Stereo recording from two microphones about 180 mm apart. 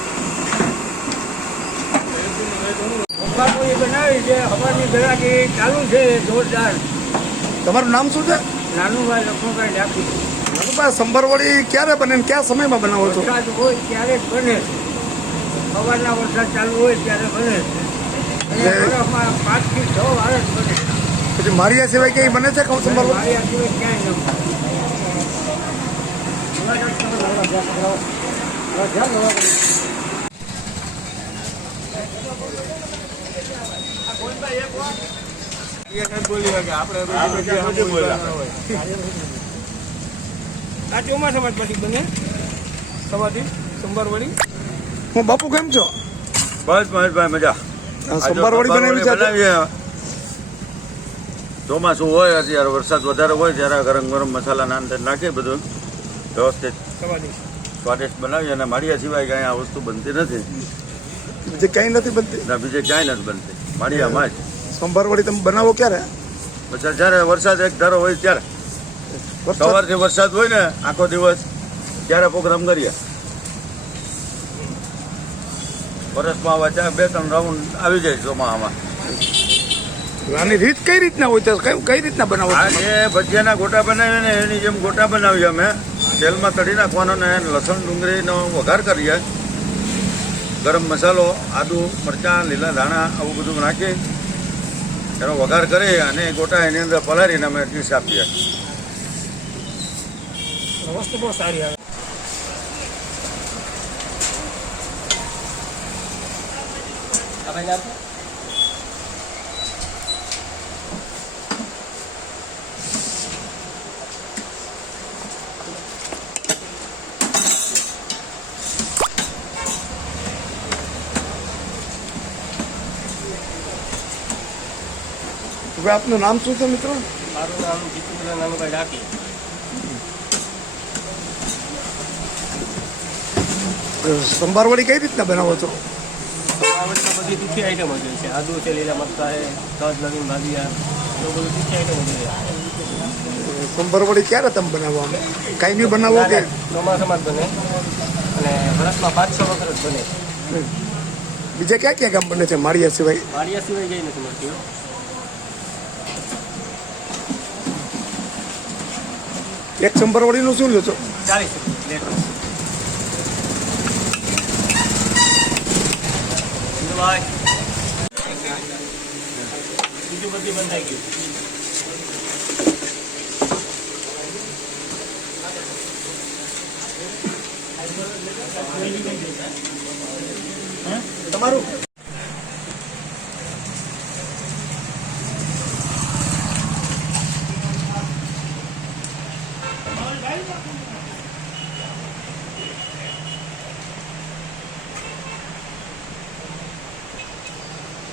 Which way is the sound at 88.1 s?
Centre (ahead or behind).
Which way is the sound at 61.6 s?
15° left (ahead or behind).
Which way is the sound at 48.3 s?
15° left (ahead or behind).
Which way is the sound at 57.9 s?
5° left (ahead or behind).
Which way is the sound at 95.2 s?
Centre (ahead or behind).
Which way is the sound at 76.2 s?
Centre (ahead or behind).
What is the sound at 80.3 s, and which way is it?
Speech, centre (ahead or behind).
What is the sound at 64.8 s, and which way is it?
Speech, 20° left (ahead or behind).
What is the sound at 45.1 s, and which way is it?
Speech, 15° left (ahead or behind).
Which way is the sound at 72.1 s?
20° left (ahead or behind).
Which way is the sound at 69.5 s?
10° left (ahead or behind).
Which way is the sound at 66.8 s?
5° left (ahead or behind).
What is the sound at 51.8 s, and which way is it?
Speech, 5° right (ahead or behind).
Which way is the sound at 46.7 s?
Centre (ahead or behind).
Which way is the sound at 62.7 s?
Centre (ahead or behind).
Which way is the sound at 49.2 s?
Centre (ahead or behind).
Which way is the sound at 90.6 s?
Centre (ahead or behind).